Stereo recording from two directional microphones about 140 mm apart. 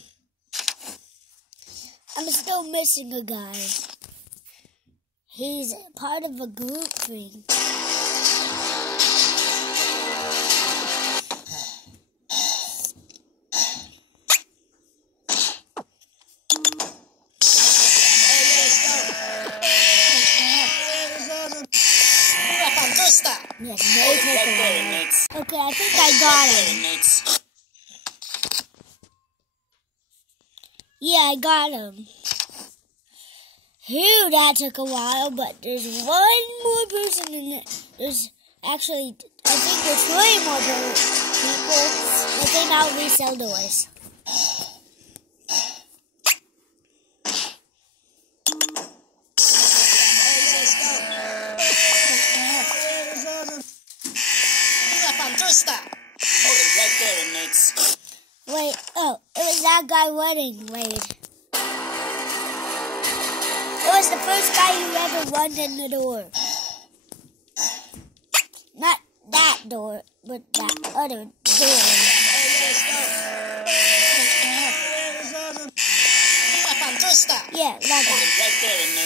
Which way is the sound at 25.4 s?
45° right (ahead or behind).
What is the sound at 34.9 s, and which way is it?
Speech, 25° right (ahead or behind).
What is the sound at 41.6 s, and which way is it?
Music, 25° left (ahead or behind).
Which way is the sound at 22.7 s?
25° left (ahead or behind).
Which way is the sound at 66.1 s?
30° right (ahead or behind).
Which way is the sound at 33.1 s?
40° right (ahead or behind).